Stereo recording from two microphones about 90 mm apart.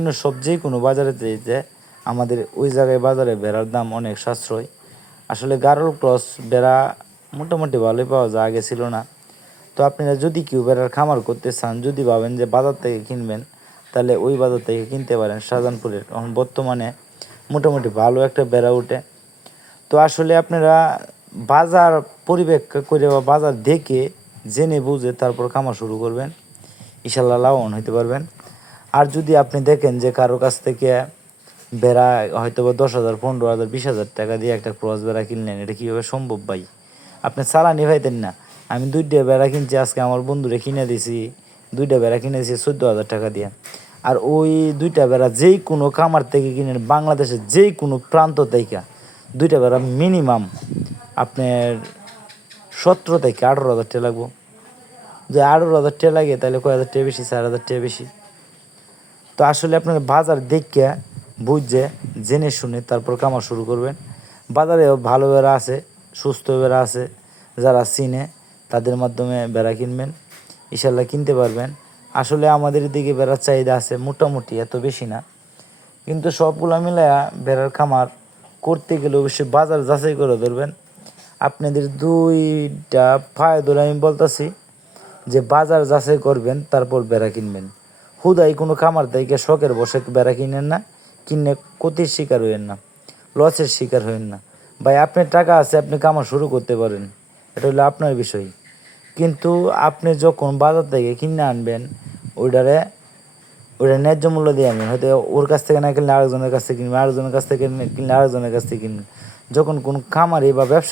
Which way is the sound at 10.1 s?
25° right (ahead or behind).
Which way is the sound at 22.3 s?
15° right (ahead or behind).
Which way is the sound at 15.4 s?
20° right (ahead or behind).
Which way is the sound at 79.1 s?
15° right (ahead or behind).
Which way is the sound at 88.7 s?
25° right (ahead or behind).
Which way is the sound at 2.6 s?
20° right (ahead or behind).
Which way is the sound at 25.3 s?
10° left (ahead or behind).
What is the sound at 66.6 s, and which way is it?
Speech, 20° right (ahead or behind).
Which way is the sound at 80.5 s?
15° right (ahead or behind).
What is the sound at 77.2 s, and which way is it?
Speech, 30° right (ahead or behind).